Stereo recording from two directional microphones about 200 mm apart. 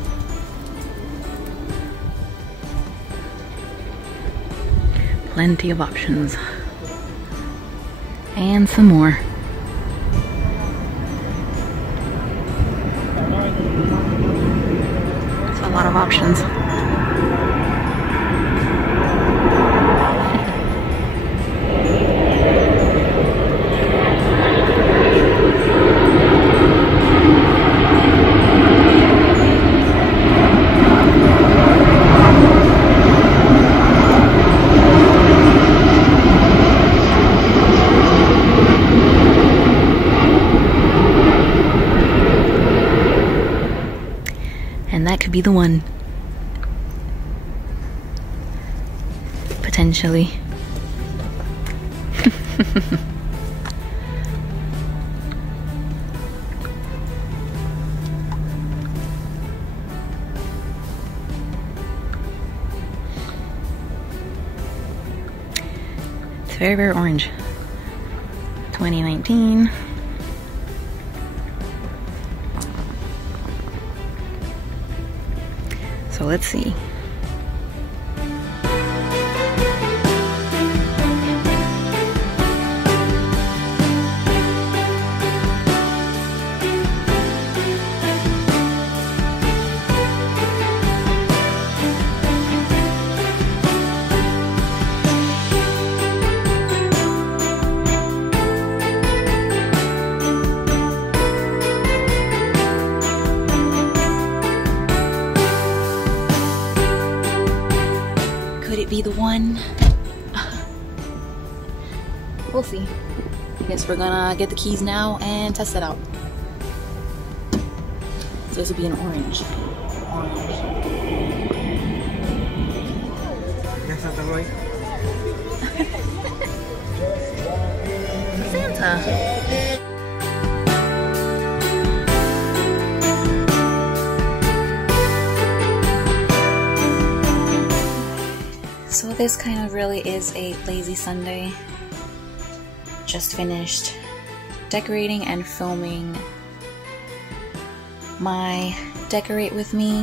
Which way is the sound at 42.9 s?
Centre (ahead or behind).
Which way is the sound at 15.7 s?
15° right (ahead or behind).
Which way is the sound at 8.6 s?
10° right (ahead or behind).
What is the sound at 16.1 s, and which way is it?
Music, 5° right (ahead or behind).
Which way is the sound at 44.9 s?
5° left (ahead or behind).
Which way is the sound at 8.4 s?
5° left (ahead or behind).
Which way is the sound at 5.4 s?
5° left (ahead or behind).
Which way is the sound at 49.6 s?
5° left (ahead or behind).